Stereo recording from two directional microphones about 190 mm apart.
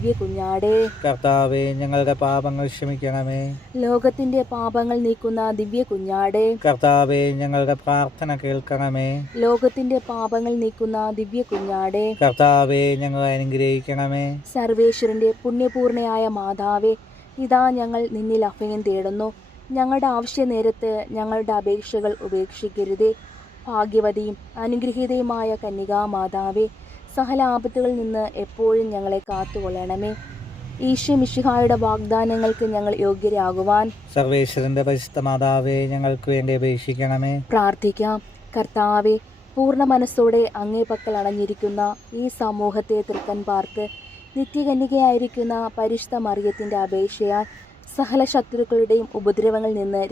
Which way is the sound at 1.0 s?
25° left (ahead or behind).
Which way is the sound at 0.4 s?
10° left (ahead or behind).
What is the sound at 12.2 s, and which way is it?
Speech, 25° left (ahead or behind).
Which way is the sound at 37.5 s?
10° left (ahead or behind).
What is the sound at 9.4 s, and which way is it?
Speech, 10° left (ahead or behind).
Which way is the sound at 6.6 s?
25° left (ahead or behind).